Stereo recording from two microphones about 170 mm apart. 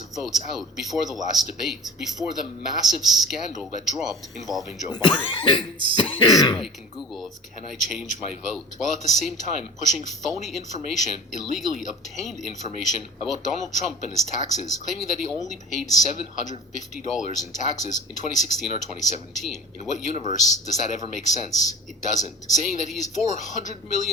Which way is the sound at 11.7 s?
50° left (ahead or behind).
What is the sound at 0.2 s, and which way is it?
Speech, centre (ahead or behind).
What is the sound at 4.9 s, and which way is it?
Speech, 25° left (ahead or behind).